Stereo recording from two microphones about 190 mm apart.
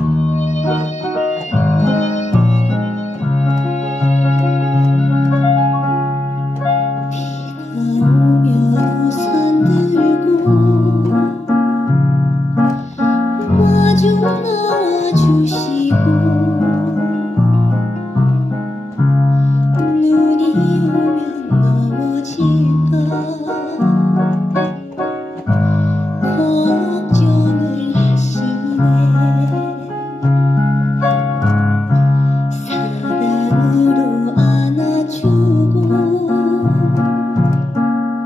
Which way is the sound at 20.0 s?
40° left (ahead or behind).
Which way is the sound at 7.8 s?
40° left (ahead or behind).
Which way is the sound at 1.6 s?
35° left (ahead or behind).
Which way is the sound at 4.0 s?
40° left (ahead or behind).